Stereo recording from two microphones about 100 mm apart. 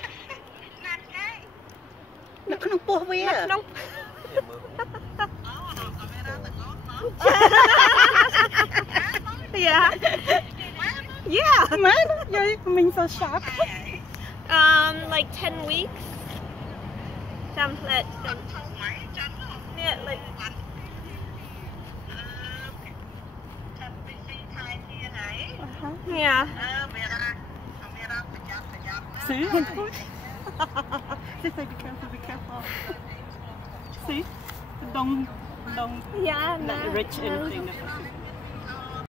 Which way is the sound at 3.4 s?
20° right (ahead or behind).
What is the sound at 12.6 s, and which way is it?
Speech, 20° left (ahead or behind).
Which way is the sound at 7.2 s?
5° left (ahead or behind).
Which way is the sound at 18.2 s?
5° right (ahead or behind).